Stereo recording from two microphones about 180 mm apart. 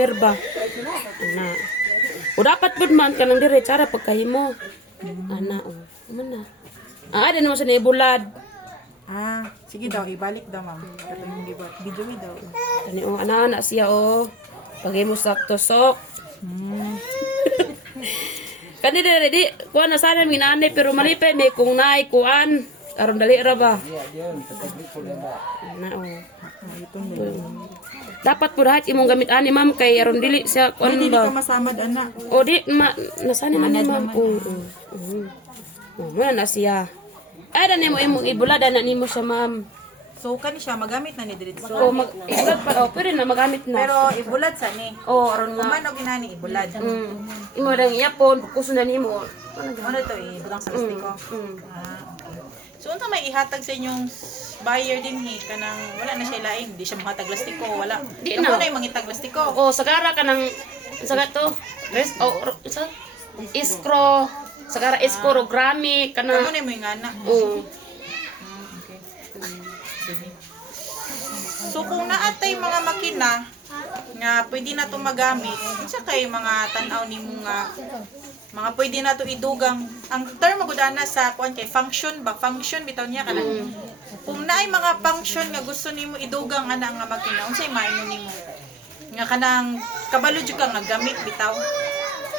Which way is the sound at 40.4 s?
5° left (ahead or behind).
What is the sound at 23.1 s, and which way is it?
A woman's voice, 50° left (ahead or behind).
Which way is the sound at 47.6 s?
15° left (ahead or behind).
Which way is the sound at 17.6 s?
40° left (ahead or behind).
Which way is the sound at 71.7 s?
Centre (ahead or behind).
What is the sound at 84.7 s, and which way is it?
A woman's voice, centre (ahead or behind).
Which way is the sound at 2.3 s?
45° left (ahead or behind).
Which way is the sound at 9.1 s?
25° left (ahead or behind).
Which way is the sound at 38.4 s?
35° left (ahead or behind).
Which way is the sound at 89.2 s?
Centre (ahead or behind).